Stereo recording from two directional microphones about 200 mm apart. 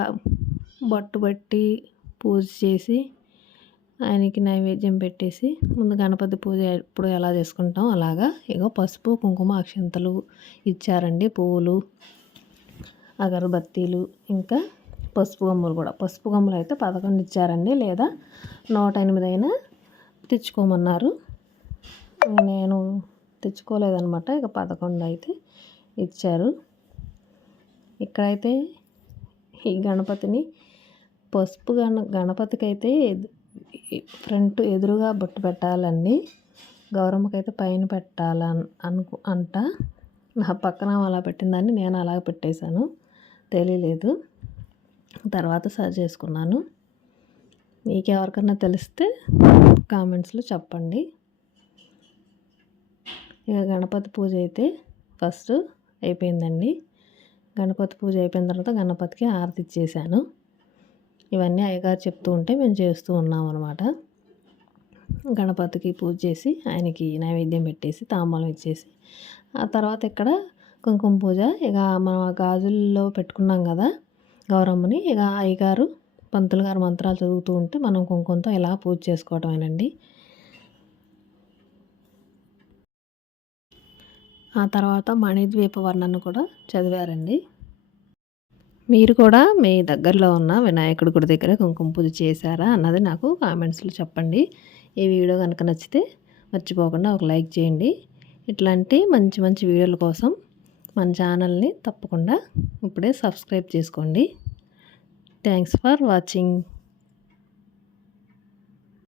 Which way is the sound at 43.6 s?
30° left (ahead or behind).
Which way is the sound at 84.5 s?
45° left (ahead or behind).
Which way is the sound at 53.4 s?
35° left (ahead or behind).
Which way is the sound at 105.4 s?
45° left (ahead or behind).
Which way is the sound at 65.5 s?
35° left (ahead or behind).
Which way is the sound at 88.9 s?
55° left (ahead or behind).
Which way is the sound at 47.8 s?
35° left (ahead or behind).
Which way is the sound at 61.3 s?
40° left (ahead or behind).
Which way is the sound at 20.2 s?
30° left (ahead or behind).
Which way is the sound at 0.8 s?
45° left (ahead or behind).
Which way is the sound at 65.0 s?
35° left (ahead or behind).